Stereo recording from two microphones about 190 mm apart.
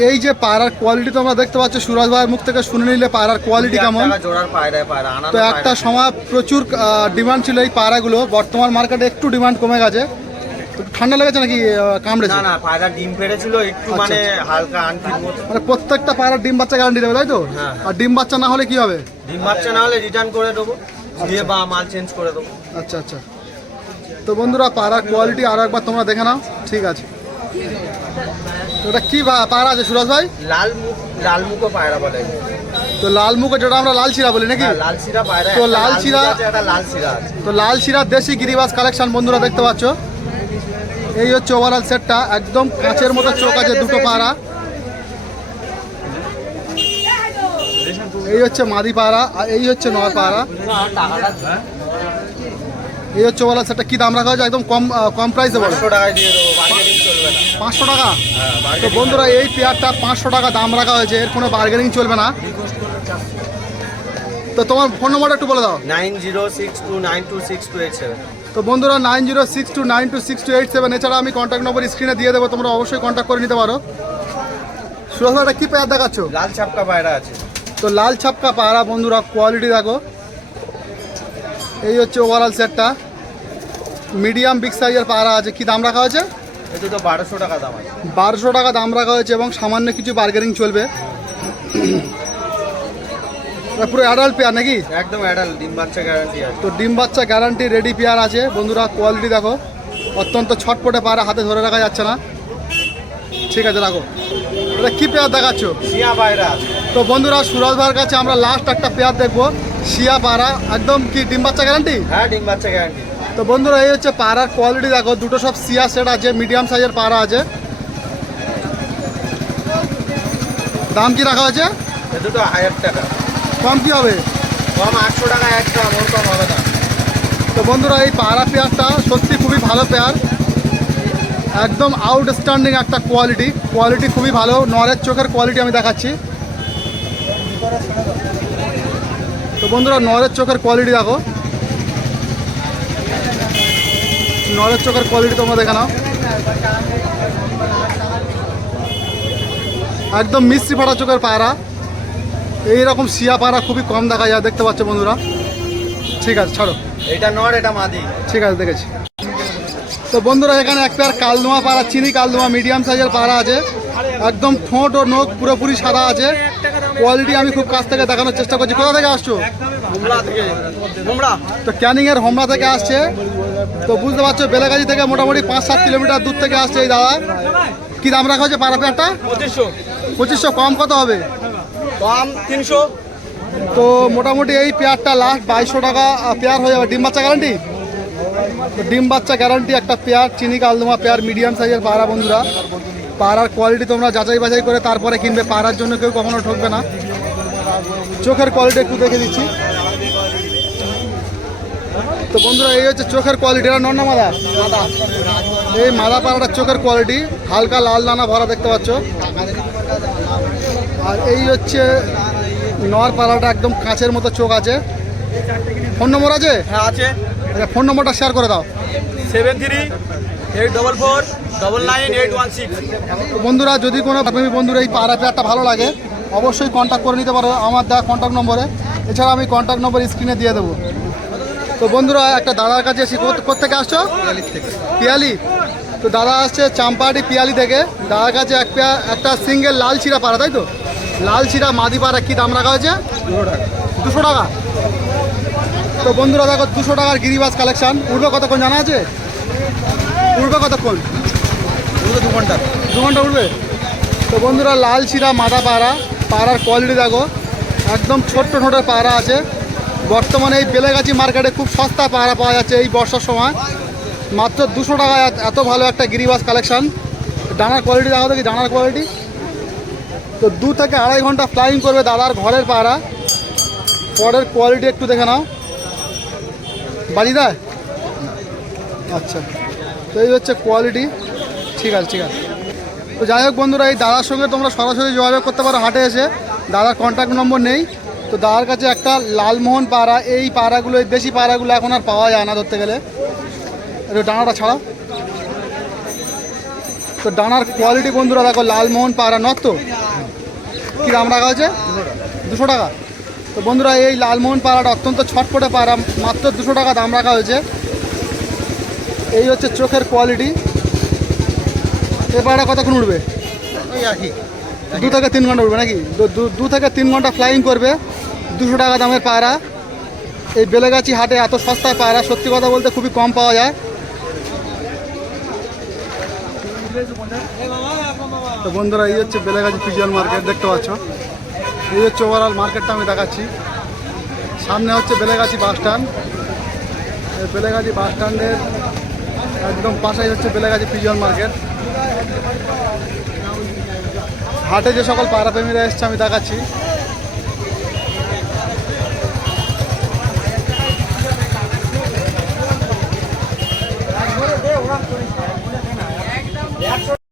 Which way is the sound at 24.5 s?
Centre (ahead or behind).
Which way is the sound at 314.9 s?
Centre (ahead or behind).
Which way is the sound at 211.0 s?
Centre (ahead or behind).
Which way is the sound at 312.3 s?
5° left (ahead or behind).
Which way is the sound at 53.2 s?
Centre (ahead or behind).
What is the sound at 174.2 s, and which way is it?
Speech, centre (ahead or behind).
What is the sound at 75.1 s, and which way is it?
Speech, 10° right (ahead or behind).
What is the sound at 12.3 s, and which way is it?
A man's voice, 15° left (ahead or behind).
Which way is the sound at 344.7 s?
5° right (ahead or behind).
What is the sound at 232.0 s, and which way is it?
A man's voice, centre (ahead or behind).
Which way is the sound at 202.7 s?
Centre (ahead or behind).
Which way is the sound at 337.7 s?
10° right (ahead or behind).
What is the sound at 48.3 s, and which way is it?
Speech, centre (ahead or behind).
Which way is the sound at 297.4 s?
5° left (ahead or behind).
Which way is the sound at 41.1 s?
5° left (ahead or behind).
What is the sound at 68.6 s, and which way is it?
Speech, centre (ahead or behind).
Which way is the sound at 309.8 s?
5° left (ahead or behind).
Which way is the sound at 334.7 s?
5° right (ahead or behind).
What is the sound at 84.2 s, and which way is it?
Speech, centre (ahead or behind).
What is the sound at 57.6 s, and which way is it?
Speech, 5° right (ahead or behind).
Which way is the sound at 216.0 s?
Centre (ahead or behind).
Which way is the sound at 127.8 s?
10° right (ahead or behind).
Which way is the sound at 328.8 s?
5° right (ahead or behind).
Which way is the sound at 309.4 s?
5° left (ahead or behind).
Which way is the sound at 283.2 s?
Centre (ahead or behind).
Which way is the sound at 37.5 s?
Centre (ahead or behind).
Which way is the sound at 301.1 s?
5° right (ahead or behind).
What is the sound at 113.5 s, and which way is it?
A man's voice, centre (ahead or behind).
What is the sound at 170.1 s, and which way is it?
A man's voice, 5° left (ahead or behind).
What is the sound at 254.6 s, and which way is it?
Speech, centre (ahead or behind).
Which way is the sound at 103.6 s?
Centre (ahead or behind).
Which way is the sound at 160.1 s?
5° right (ahead or behind).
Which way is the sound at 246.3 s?
Centre (ahead or behind).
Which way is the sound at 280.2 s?
Centre (ahead or behind).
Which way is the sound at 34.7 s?
15° left (ahead or behind).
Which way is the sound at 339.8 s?
10° right (ahead or behind).